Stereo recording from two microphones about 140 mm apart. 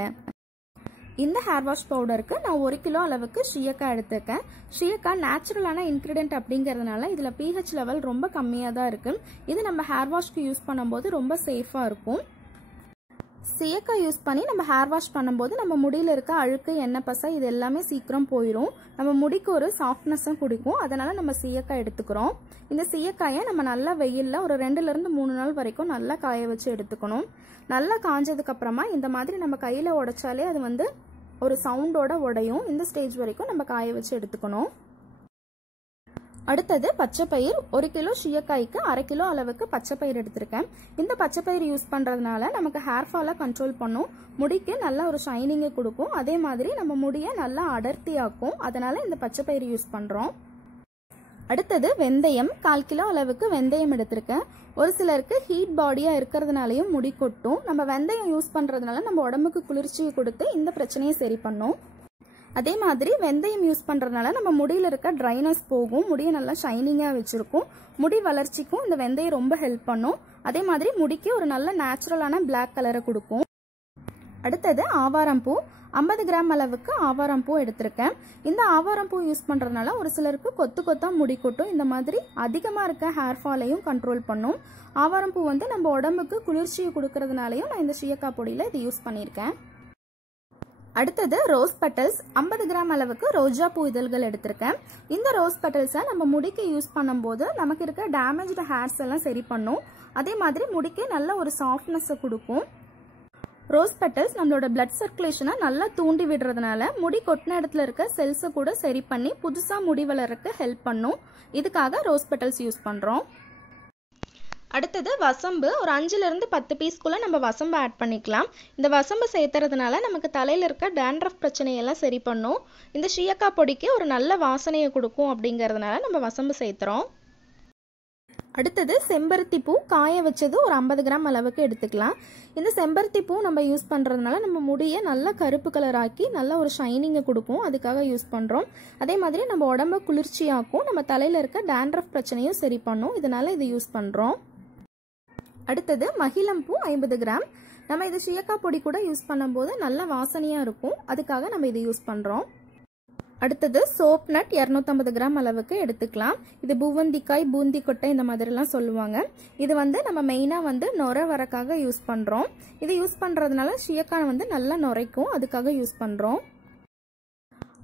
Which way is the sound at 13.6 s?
25° right (ahead or behind).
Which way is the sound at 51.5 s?
30° right (ahead or behind).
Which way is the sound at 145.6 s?
25° right (ahead or behind).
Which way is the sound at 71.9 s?
15° right (ahead or behind).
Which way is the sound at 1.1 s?
15° right (ahead or behind).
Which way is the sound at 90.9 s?
25° right (ahead or behind).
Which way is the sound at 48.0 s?
15° right (ahead or behind).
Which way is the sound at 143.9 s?
30° right (ahead or behind).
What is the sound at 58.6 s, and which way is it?
A woman's voice, 30° right (ahead or behind).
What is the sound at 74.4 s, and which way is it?
A woman's voice, 20° right (ahead or behind).